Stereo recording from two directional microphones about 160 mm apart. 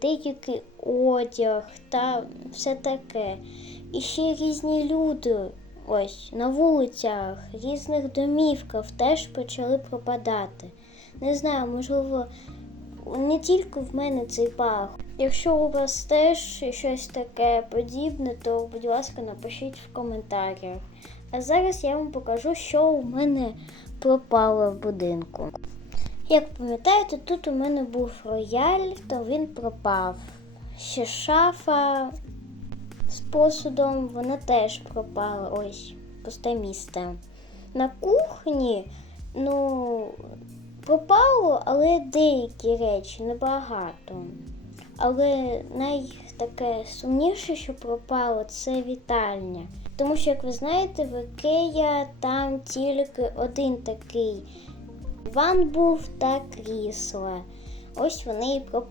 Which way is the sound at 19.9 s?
40° left (ahead or behind).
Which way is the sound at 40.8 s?
45° left (ahead or behind).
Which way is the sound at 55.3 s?
40° left (ahead or behind).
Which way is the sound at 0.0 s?
35° left (ahead or behind).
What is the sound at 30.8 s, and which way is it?
A child's voice, 40° left (ahead or behind).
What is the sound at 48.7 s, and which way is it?
A woman's voice, 40° left (ahead or behind).